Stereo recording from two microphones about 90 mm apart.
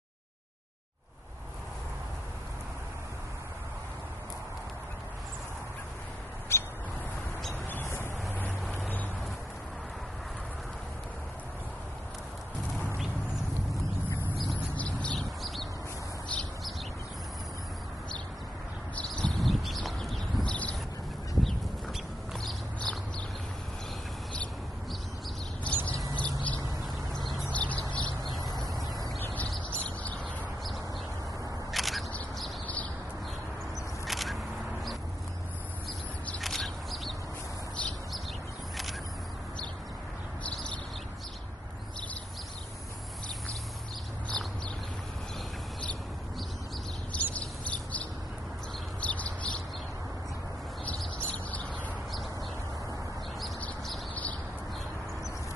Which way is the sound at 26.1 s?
15° left (ahead or behind).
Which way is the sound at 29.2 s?
20° left (ahead or behind).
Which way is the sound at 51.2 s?
15° left (ahead or behind).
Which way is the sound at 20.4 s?
15° left (ahead or behind).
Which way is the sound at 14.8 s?
15° left (ahead or behind).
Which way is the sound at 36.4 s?
Centre (ahead or behind).